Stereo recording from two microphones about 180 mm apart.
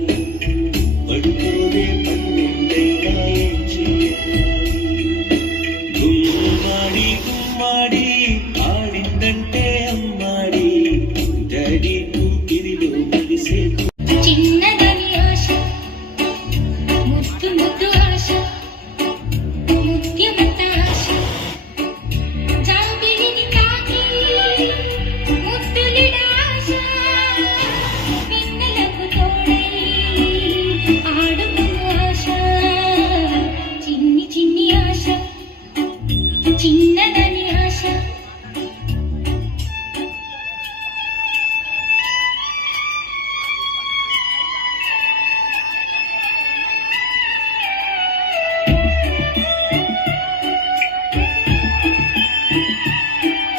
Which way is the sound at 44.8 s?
55° right (ahead or behind).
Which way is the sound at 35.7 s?
60° right (ahead or behind).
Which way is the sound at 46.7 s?
55° right (ahead or behind).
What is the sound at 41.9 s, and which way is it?
Music, 60° right (ahead or behind).